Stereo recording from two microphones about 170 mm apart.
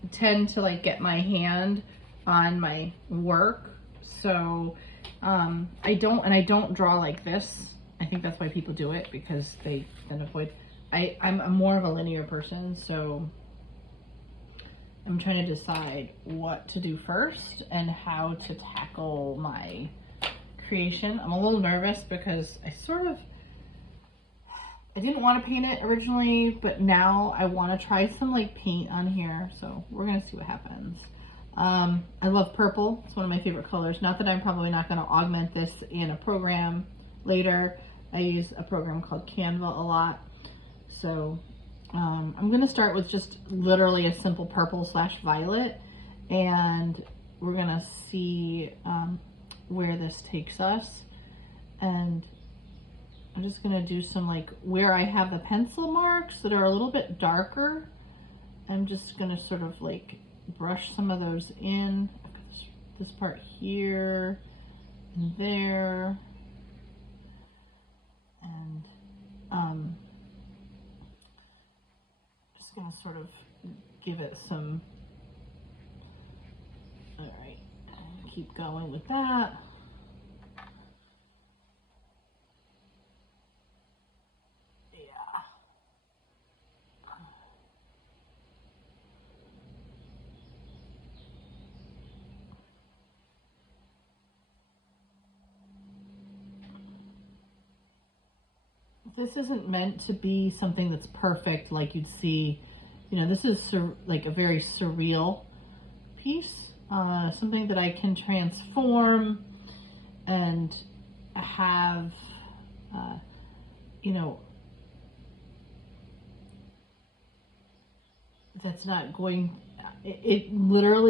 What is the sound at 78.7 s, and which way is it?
Speech, 35° left (ahead or behind).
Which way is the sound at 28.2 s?
50° left (ahead or behind).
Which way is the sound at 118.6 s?
35° left (ahead or behind).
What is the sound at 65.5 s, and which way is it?
Speech, 40° left (ahead or behind).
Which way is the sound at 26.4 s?
35° left (ahead or behind).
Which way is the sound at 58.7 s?
35° left (ahead or behind).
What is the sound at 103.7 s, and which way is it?
A woman's voice, 35° left (ahead or behind).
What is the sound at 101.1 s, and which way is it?
A woman's voice, 40° left (ahead or behind).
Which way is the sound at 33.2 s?
35° left (ahead or behind).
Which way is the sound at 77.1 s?
35° left (ahead or behind).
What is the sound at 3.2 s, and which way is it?
Speech, 40° left (ahead or behind).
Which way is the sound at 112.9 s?
40° left (ahead or behind).